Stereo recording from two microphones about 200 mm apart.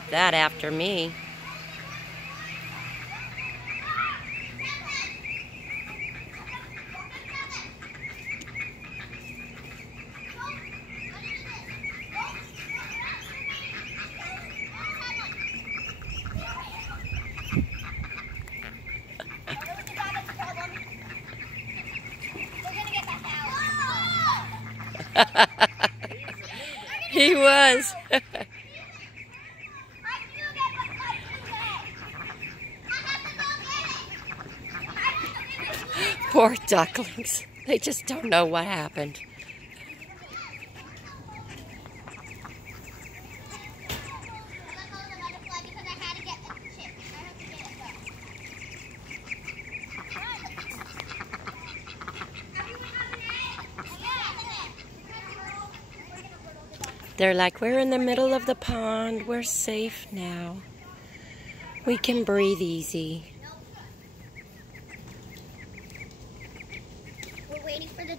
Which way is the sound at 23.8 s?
20° left (ahead or behind).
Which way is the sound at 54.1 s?
25° right (ahead or behind).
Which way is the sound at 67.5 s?
55° right (ahead or behind).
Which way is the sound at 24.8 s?
15° right (ahead or behind).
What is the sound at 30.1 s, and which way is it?
Children playing, 5° right (ahead or behind).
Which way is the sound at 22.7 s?
25° right (ahead or behind).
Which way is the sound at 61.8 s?
Centre (ahead or behind).